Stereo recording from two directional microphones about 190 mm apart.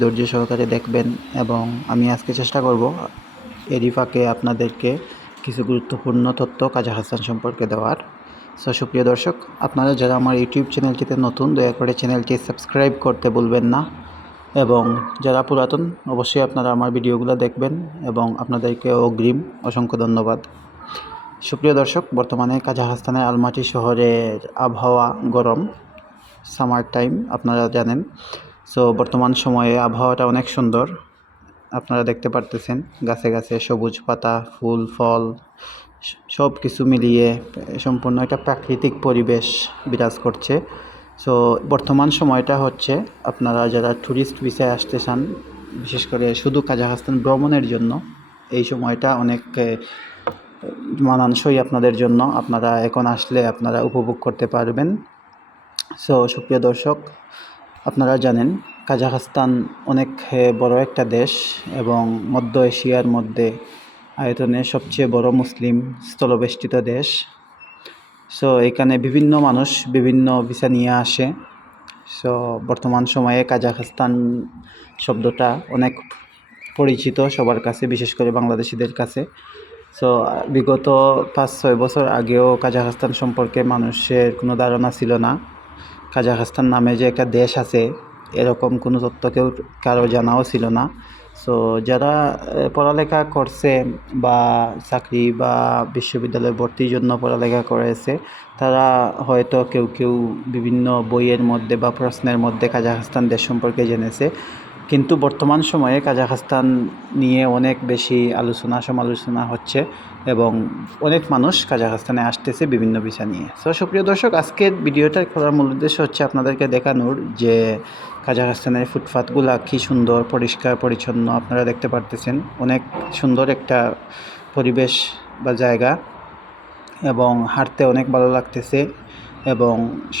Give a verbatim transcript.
ধৈর্য সহকারে দেখবেন এবং আমি আজকে চেষ্টা করব এরই ফাঁকে আপনাদেরকে কিছু গুরুত্বপূর্ণ তথ্য কাজী হাসান সম্পর্কে দেওয়ার। সো সুপ্রিয় দর্শক, আপনারা যারা আমার ইউটিউব চ্যানেলটিতে নতুন, দয়া করে চ্যানেলটি সাবস্ক্রাইব করতে ভুলবেন না এবং যারা পুরাতন অবশ্যই আপনারা আমার ভিডিওগুলো দেখবেন এবং আপনাদেরকে অগ্রিম অসংখ্য ধন্যবাদ। সুপ্রিয় দর্শক, বর্তমানে কাজাখস্তানের আলমাটি শহরের আবহাওয়া গরম, সামার টাইম আপনারা জানেন। সো বর্তমান সময়ে আবহাওয়াটা অনেক সুন্দর, আপনারা দেখতে পারতেছেন গাছে গাছে সবুজ পাতা, ফুল ফল সব কিছু মিলিয়ে সম্পূর্ণ একটা প্রাকৃতিক পরিবেশ বিরাজ করছে। সো বর্তমান সময়টা হচ্ছে আপনারা যারা ট্যুরিস্ট ভিসায় আসতে চান, বিশেষ করে শুধু কাজাখস্তান ভ্রমণের জন্য, এই সময়টা অনেক মানানসই আপনাদের জন্য। আপনারা এখন আসলে আপনারা উপভোগ করতে পারবেন। সো সুপ্রিয় দর্শক, আপনারা জানেন কাজাখস্তান অনেক বড় একটা দেশ এবং মধ্য এশিয়ার মধ্যে আয়তনে সবচেয়ে বড় মুসলিম স্থলবেষ্টিত দেশ। সো এখানে বিভিন্ন মানুষ বিভিন্ন ভিসা নিয়ে আসে। সো বর্তমান সময়ে কাজাখস্তান শব্দটা অনেক পরিচিত সবার কাছে, বিশেষ করে বাংলাদেশিদের কাছে। সো বিগত পাঁচ ছয় বছর আগেও কাজাখস্তান সম্পর্কে মানুষের কোনো ধারণা ছিল না। কাজাখস্তান নামে যে একটা দেশ আছে এরকম কোনো তথ্য কেউ কারো জানাও ছিল না। সো যারা পড়ালেখা করছে বা চাকরি বা বিশ্ববিদ্যালয়ে ভর্তির জন্য পড়ালেখা করেছে, তারা হয়তো কেউ কেউ বিভিন্ন বইয়ের মধ্যে বা প্রশ্নের মধ্যে কাজাখস্তান দেশ সম্পর্কে জেনেছে। কিন্তু বর্তমান সময়ে কাজাখস্তান নিয়ে অনেক বেশি আলোচনা সমালোচনা হচ্ছে এবং অনেক মানুষ কাজাখস্তানে আসতেছে বিভিন্ন ভিসা নিয়ে। সো সুপ্রিয় দর্শক, আজকের ভিডিওটা করার মূল উদ্দেশ্য হচ্ছে আপনাদেরকে দেখানোর যে কাজাখস্তানের ফুটপাথগুলা কী সুন্দর পরিষ্কার পরিচ্ছন্ন। আপনারা দেখতে পারতেছেন অনেক সুন্দর একটা পরিবেশ বা জায়গা এবং হাঁটতে অনেক ভালো লাগতেছে এবং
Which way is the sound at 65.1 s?
15° left (ahead or behind).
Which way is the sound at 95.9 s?
40° left (ahead or behind).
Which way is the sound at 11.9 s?
20° left (ahead or behind).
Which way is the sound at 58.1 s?
20° left (ahead or behind).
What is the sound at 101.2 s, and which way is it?
A man's voice, 15° left (ahead or behind).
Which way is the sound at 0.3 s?
20° left (ahead or behind).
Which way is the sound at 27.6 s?
20° left (ahead or behind).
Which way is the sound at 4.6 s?
40° left (ahead or behind).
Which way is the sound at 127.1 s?
20° left (ahead or behind).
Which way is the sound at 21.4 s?
40° left (ahead or behind).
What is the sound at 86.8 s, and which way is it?
A man's voice, 20° left (ahead or behind).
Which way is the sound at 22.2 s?
35° left (ahead or behind).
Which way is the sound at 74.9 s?
10° left (ahead or behind).